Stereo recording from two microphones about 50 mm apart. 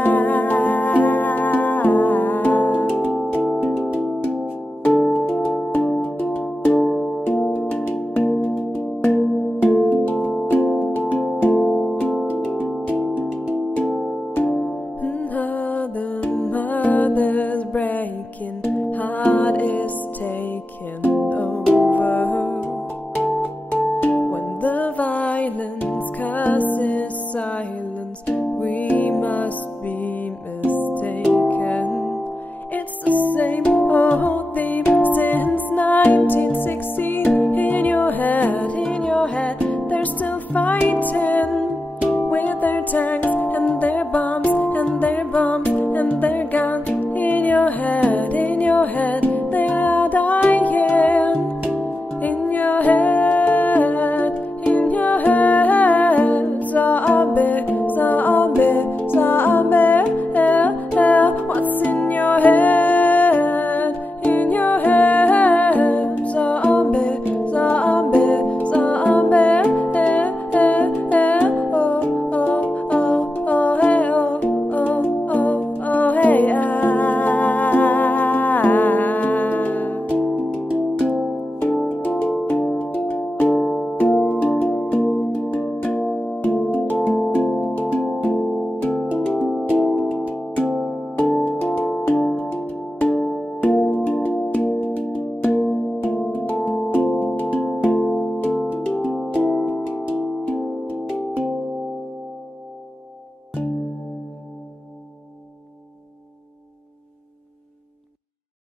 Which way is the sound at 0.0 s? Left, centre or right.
Left.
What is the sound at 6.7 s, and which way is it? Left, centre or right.
Music, centre.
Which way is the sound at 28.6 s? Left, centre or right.
Left.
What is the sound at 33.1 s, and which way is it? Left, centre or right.
Music, left.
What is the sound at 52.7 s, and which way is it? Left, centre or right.
Music, left.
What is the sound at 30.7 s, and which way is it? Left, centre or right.
Music, left.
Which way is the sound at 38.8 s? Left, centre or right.
Centre.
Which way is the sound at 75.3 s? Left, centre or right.
Left.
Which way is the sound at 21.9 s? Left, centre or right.
Left.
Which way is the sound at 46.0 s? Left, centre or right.
Left.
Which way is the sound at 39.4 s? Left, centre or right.
Left.